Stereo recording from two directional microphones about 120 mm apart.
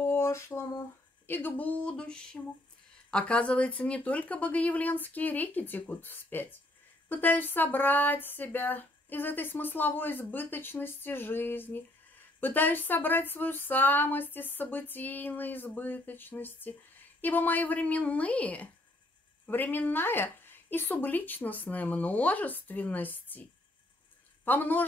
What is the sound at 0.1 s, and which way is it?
Speech, 20° left (ahead or behind).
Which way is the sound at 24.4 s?
15° left (ahead or behind).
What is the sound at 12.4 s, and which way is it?
Speech, 15° left (ahead or behind).